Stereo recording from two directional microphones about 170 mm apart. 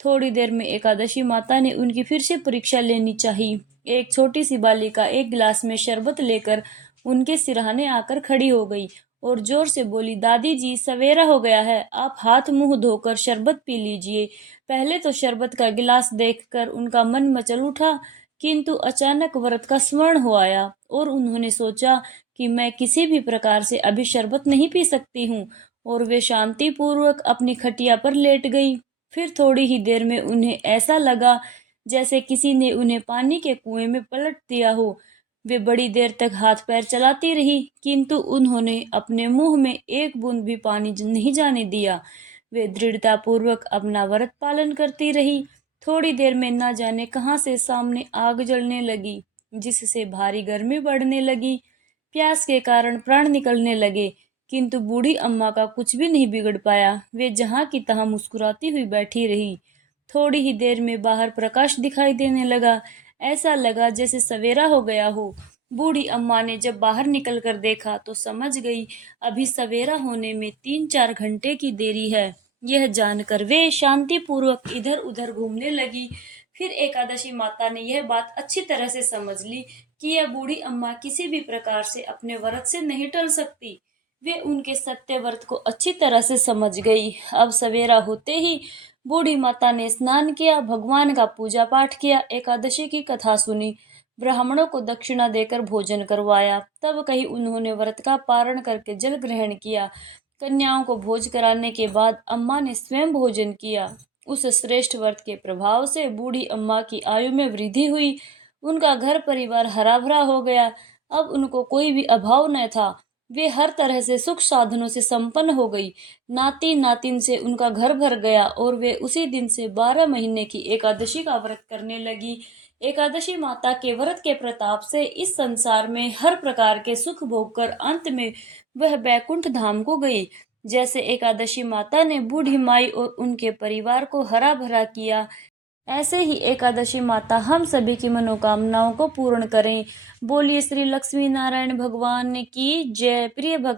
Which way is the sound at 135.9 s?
20° right (ahead or behind).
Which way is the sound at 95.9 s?
35° right (ahead or behind).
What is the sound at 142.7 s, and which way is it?
Speech, 20° right (ahead or behind).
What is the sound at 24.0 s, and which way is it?
Speech, 45° right (ahead or behind).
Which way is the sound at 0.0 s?
50° right (ahead or behind).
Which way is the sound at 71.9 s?
50° right (ahead or behind).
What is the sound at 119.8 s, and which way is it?
Speech, 35° right (ahead or behind).